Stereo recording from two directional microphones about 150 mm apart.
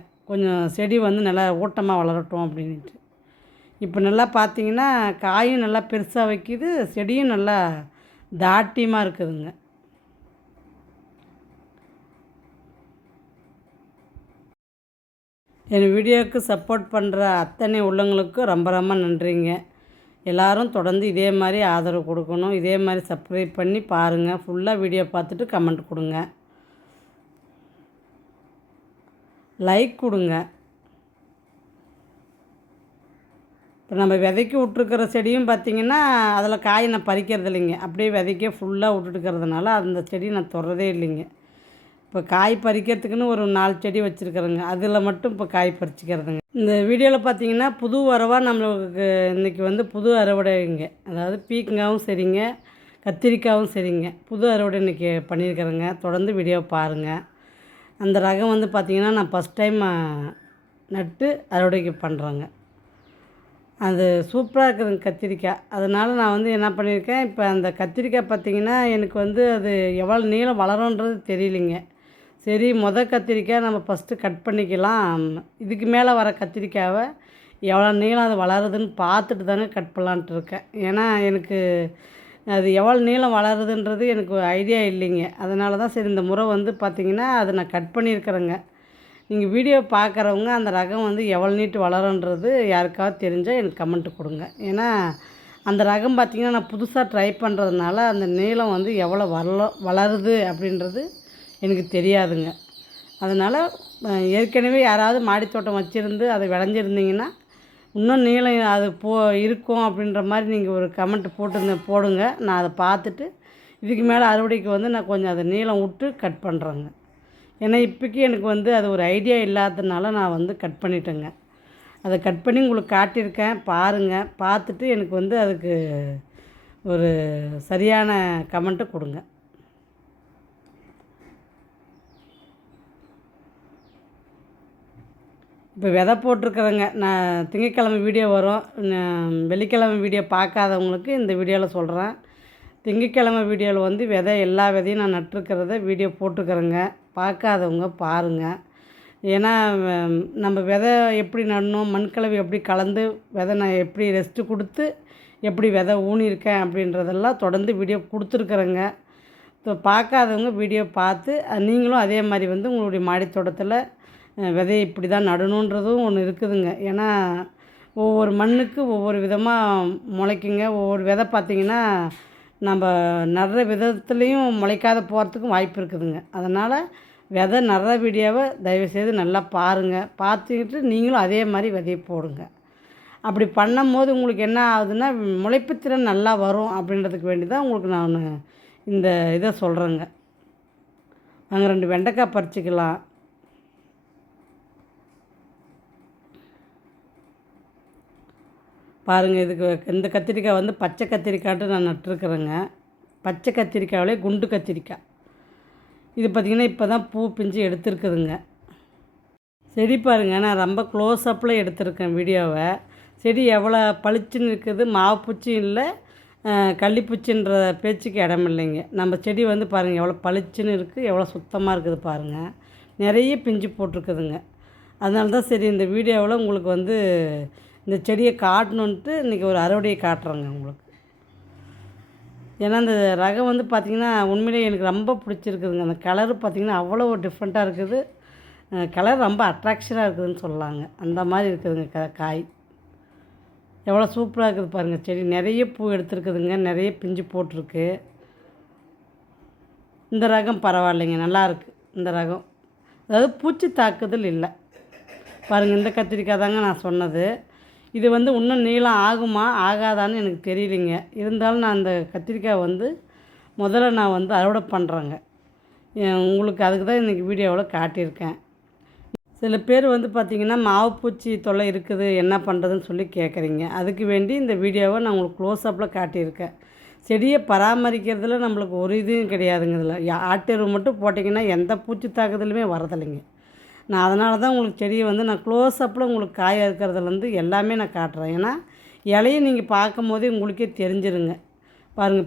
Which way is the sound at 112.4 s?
10° left (ahead or behind).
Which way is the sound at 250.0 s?
10° left (ahead or behind).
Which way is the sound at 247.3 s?
10° left (ahead or behind).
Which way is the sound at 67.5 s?
10° left (ahead or behind).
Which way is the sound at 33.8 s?
15° left (ahead or behind).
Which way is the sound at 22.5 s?
15° left (ahead or behind).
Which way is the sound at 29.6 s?
15° left (ahead or behind).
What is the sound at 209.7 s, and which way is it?
Speech, 15° left (ahead or behind).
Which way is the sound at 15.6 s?
15° left (ahead or behind).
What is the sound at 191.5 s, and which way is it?
A woman's voice, 10° left (ahead or behind).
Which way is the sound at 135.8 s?
15° left (ahead or behind).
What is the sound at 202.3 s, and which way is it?
Speech, 10° left (ahead or behind).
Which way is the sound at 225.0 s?
15° left (ahead or behind).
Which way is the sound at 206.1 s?
10° left (ahead or behind).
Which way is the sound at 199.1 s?
15° left (ahead or behind).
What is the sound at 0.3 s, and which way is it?
Speech, 5° left (ahead or behind).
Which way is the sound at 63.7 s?
15° left (ahead or behind).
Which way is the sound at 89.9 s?
10° left (ahead or behind).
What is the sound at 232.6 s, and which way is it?
Speech, 10° left (ahead or behind).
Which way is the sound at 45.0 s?
10° left (ahead or behind).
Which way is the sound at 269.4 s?
10° left (ahead or behind).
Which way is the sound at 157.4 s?
10° left (ahead or behind).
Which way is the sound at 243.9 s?
10° left (ahead or behind).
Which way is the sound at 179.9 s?
10° left (ahead or behind).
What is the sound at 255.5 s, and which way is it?
Speech, 5° left (ahead or behind).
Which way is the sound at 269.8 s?
10° left (ahead or behind).